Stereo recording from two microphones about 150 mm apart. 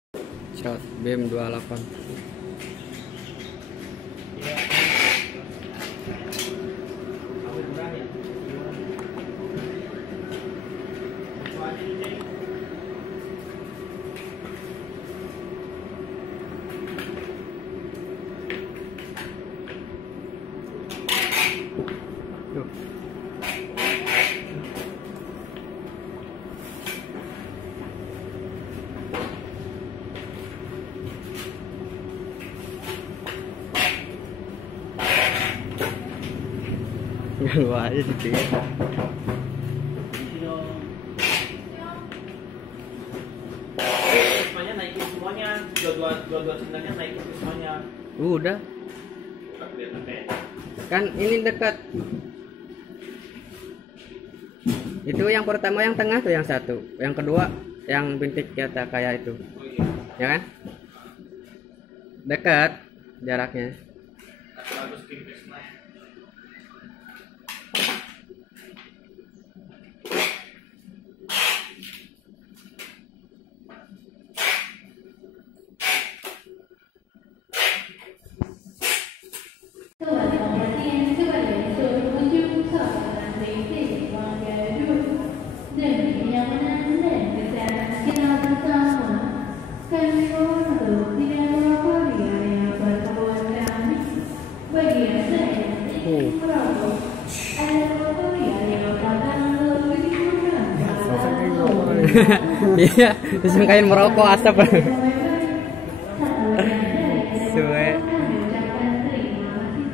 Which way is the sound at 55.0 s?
20° right (ahead or behind).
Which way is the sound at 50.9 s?
20° right (ahead or behind).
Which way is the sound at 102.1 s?
5° left (ahead or behind).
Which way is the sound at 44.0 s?
5° left (ahead or behind).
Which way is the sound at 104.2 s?
10° right (ahead or behind).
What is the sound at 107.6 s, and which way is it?
Mantra, 10° right (ahead or behind).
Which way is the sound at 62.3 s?
10° right (ahead or behind).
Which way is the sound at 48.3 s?
15° right (ahead or behind).